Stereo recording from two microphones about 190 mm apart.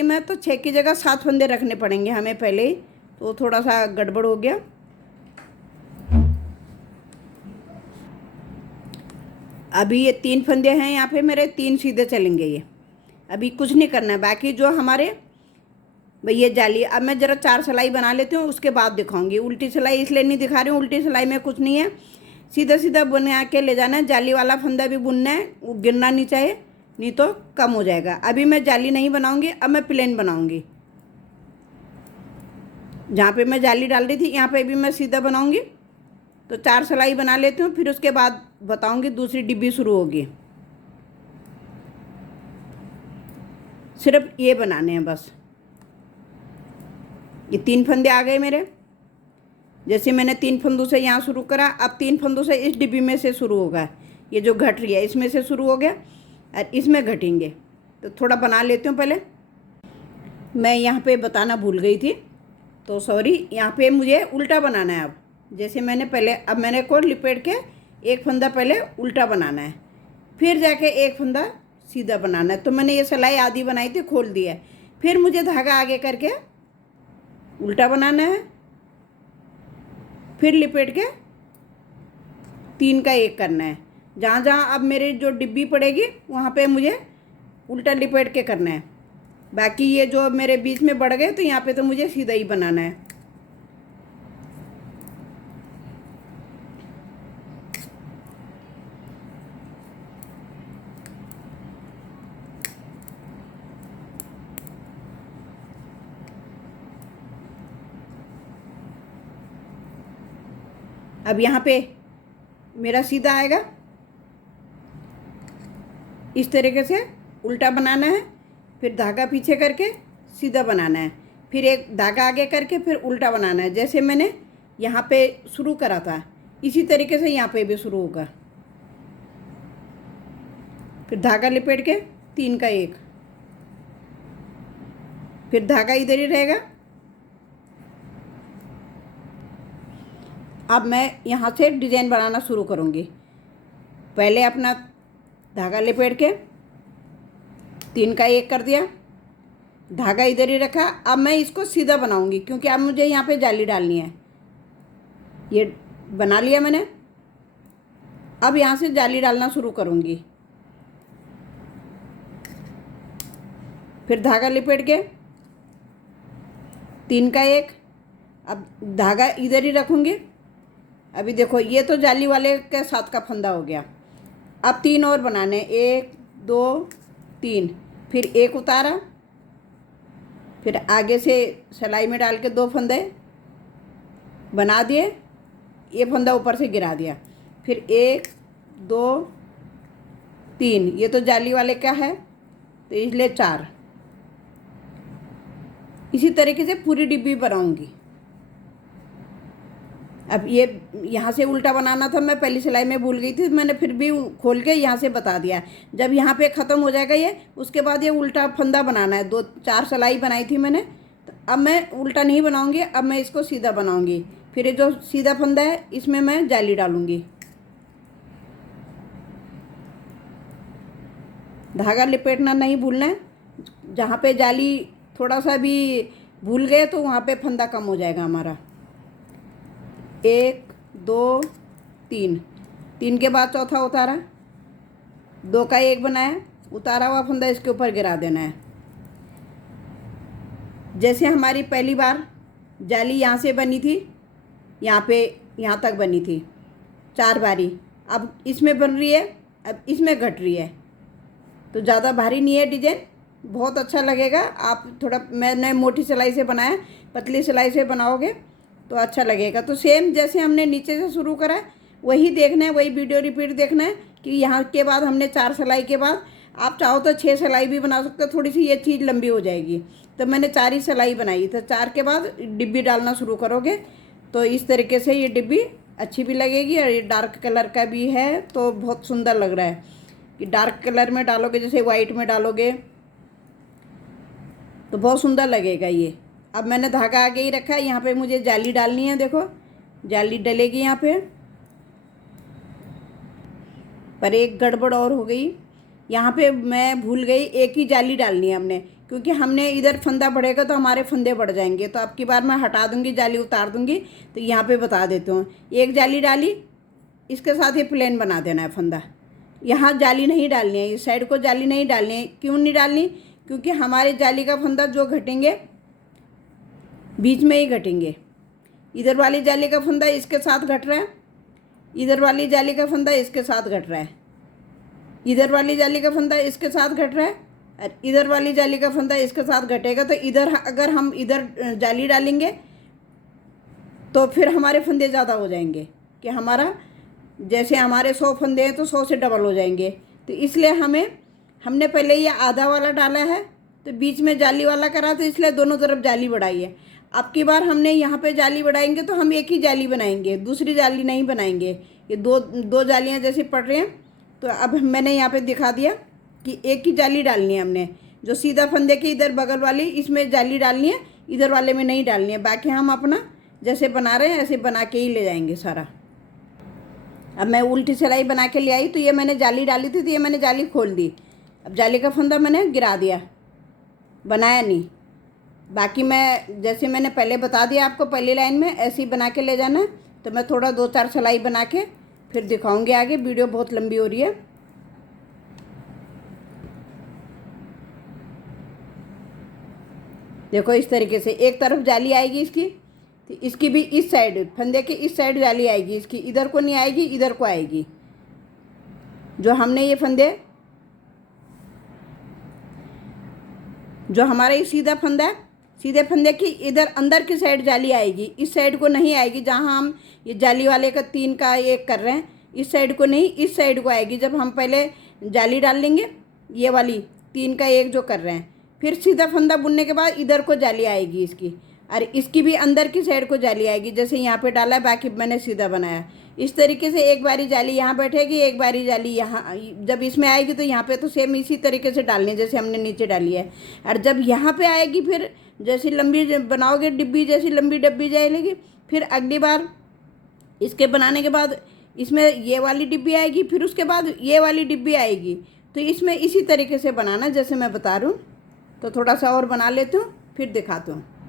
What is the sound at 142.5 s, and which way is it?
A woman's voice, 25° left (ahead or behind).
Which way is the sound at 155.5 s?
25° left (ahead or behind).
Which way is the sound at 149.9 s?
30° left (ahead or behind).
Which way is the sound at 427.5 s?
30° left (ahead or behind).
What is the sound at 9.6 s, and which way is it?
A woman's voice, 35° left (ahead or behind).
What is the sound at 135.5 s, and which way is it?
A woman's voice, 35° left (ahead or behind).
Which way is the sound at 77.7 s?
35° left (ahead or behind).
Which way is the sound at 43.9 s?
35° left (ahead or behind).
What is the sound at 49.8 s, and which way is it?
A woman's voice, 35° left (ahead or behind).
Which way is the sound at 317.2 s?
30° left (ahead or behind).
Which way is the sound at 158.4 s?
30° left (ahead or behind).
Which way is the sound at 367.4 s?
20° left (ahead or behind).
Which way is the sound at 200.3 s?
30° left (ahead or behind).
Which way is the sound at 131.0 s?
35° left (ahead or behind).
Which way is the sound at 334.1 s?
30° left (ahead or behind).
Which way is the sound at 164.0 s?
30° left (ahead or behind).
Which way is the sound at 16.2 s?
35° left (ahead or behind).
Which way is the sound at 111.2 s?
35° left (ahead or behind).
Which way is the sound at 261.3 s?
30° left (ahead or behind).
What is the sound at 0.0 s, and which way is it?
A woman's voice, 35° left (ahead or behind).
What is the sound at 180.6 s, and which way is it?
A woman's voice, 25° left (ahead or behind).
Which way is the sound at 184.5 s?
30° left (ahead or behind).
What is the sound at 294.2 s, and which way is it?
A woman's voice, 30° left (ahead or behind).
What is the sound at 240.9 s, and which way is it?
A woman's voice, 30° left (ahead or behind).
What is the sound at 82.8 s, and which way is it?
A woman's voice, 35° left (ahead or behind).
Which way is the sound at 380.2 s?
20° left (ahead or behind).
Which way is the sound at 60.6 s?
35° left (ahead or behind).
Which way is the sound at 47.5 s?
35° left (ahead or behind).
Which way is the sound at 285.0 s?
25° left (ahead or behind).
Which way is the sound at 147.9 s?
25° left (ahead or behind).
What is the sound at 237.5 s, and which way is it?
A woman's voice, 25° left (ahead or behind).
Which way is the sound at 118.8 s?
40° left (ahead or behind).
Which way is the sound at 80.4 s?
35° left (ahead or behind).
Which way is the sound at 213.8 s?
25° left (ahead or behind).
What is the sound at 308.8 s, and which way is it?
A woman's voice, 30° left (ahead or behind).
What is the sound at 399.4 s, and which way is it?
A woman's voice, 25° left (ahead or behind).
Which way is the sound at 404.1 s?
30° left (ahead or behind).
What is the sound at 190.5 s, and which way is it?
A woman's voice, 25° left (ahead or behind).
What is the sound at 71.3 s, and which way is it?
A woman's voice, 35° left (ahead or behind).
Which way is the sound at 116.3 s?
35° left (ahead or behind).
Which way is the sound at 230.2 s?
30° left (ahead or behind).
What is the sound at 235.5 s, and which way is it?
A woman's voice, 25° left (ahead or behind).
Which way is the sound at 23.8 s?
35° left (ahead or behind).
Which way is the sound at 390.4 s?
25° left (ahead or behind).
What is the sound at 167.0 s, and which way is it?
A woman's voice, 30° left (ahead or behind).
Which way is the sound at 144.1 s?
30° left (ahead or behind).